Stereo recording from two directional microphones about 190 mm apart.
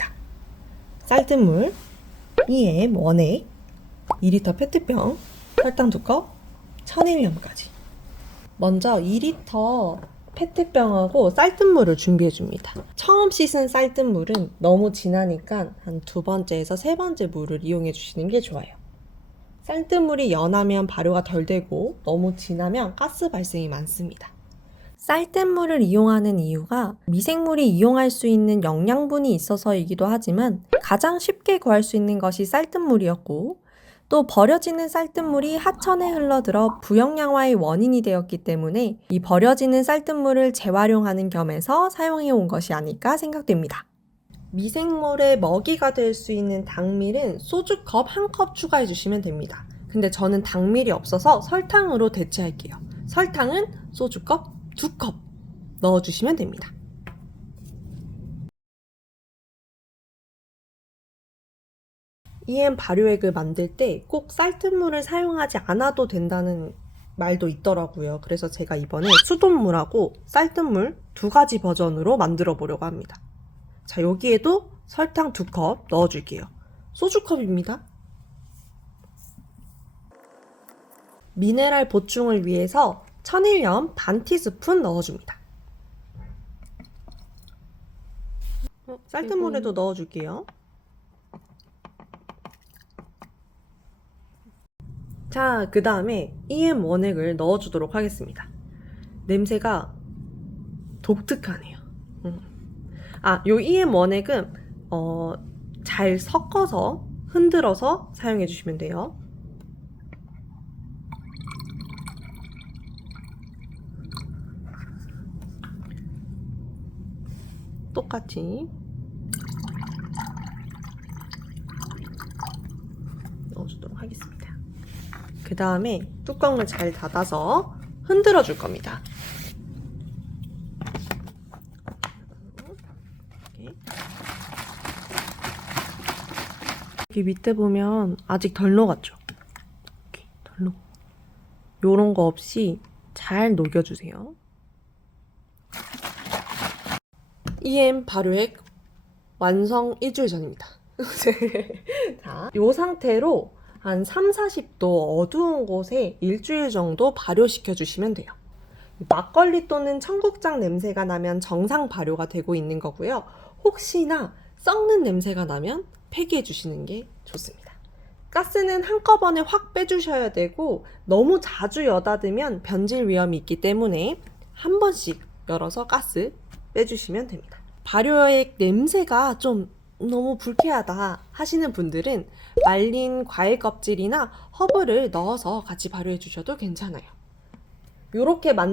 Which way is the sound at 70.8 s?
15° right (ahead or behind).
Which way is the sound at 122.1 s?
5° left (ahead or behind).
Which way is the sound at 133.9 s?
5° left (ahead or behind).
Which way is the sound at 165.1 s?
30° right (ahead or behind).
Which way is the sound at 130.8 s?
25° left (ahead or behind).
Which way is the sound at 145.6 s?
15° left (ahead or behind).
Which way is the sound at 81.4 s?
20° right (ahead or behind).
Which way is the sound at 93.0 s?
15° left (ahead or behind).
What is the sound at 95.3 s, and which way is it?
Speech, 10° right (ahead or behind).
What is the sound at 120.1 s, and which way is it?
Drip, 25° left (ahead or behind).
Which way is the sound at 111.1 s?
5° left (ahead or behind).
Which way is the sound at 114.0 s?
5° left (ahead or behind).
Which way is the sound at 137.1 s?
10° right (ahead or behind).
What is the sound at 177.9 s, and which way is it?
A woman's voice, 25° right (ahead or behind).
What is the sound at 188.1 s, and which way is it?
A woman's voice, 20° right (ahead or behind).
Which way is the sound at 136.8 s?
10° left (ahead or behind).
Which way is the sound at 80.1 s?
Centre (ahead or behind).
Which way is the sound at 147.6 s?
20° right (ahead or behind).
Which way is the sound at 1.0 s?
35° right (ahead or behind).